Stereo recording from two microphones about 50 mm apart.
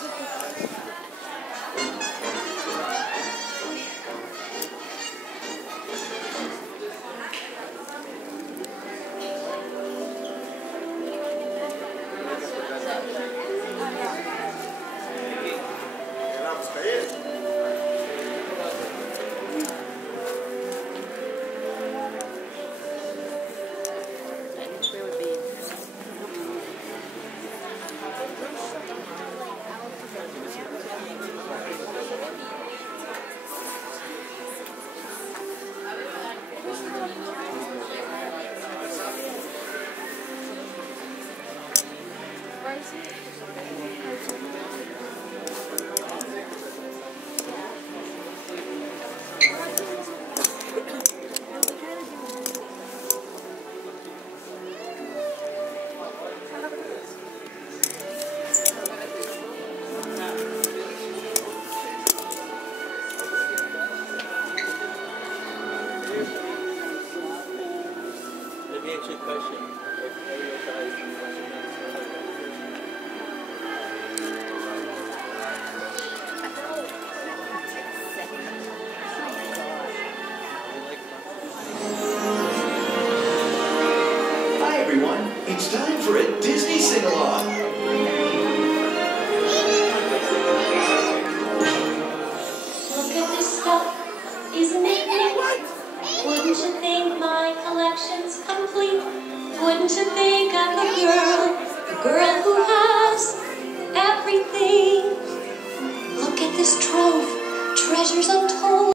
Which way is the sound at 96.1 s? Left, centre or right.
Right.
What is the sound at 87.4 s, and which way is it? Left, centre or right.
Music, centre.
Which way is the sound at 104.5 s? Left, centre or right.
Centre.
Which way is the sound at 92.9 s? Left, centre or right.
Right.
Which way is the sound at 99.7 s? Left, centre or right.
Centre.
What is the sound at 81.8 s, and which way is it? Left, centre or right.
Music, centre.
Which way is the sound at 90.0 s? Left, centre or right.
Centre.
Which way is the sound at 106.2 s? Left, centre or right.
Centre.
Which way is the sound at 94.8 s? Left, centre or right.
Right.